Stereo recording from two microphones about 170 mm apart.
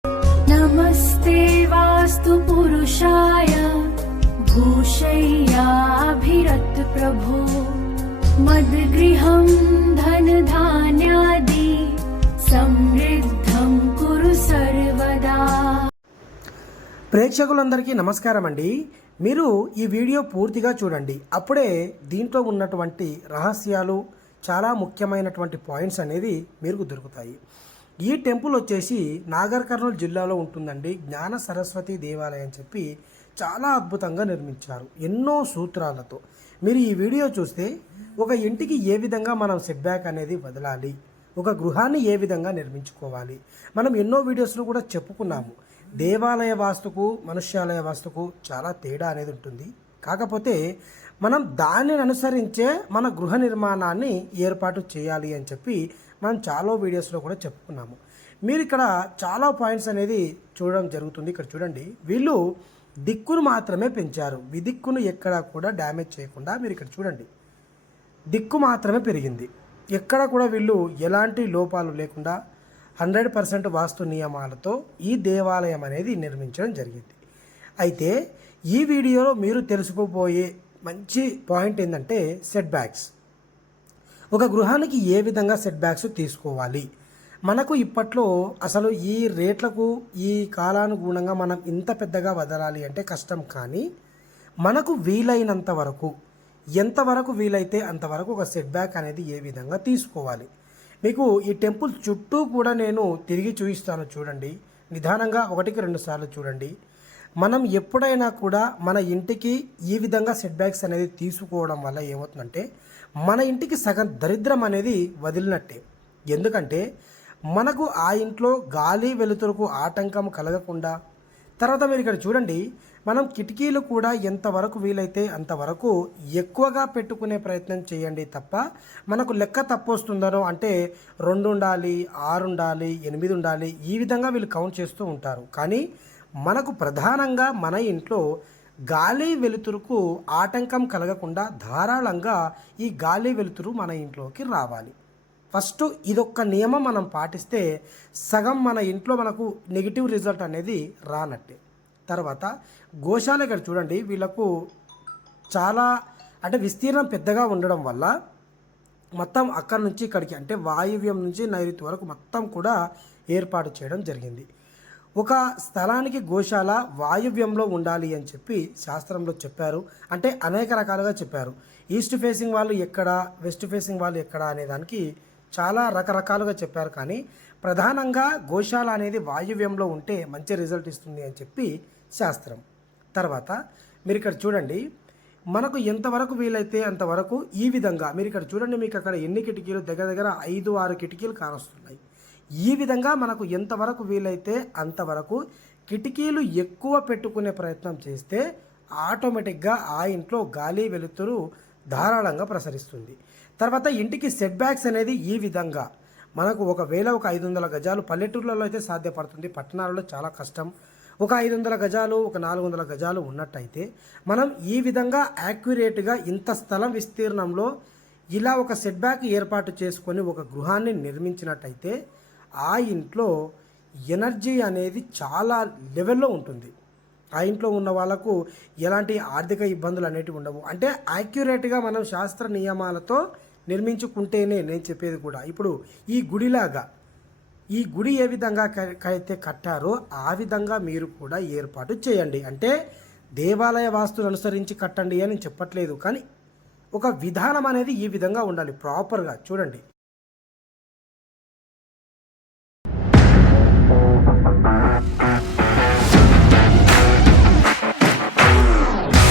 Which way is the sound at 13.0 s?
Centre (ahead or behind).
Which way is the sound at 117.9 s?
15° left (ahead or behind).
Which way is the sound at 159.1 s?
15° left (ahead or behind).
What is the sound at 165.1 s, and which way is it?
Speech, 15° left (ahead or behind).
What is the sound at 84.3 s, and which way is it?
Speech, 15° left (ahead or behind).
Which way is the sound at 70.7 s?
10° left (ahead or behind).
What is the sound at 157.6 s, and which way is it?
Speech, 25° left (ahead or behind).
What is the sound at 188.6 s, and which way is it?
Speech, 10° left (ahead or behind).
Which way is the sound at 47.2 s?
15° left (ahead or behind).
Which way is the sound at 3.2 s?
Centre (ahead or behind).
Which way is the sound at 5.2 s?
Centre (ahead or behind).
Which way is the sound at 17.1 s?
20° left (ahead or behind).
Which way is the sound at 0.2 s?
Centre (ahead or behind).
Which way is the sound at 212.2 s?
10° left (ahead or behind).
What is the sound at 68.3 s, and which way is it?
Speech, 10° left (ahead or behind).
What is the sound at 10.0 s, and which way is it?
Music, centre (ahead or behind).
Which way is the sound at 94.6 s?
15° left (ahead or behind).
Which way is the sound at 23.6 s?
15° left (ahead or behind).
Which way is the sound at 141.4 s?
15° left (ahead or behind).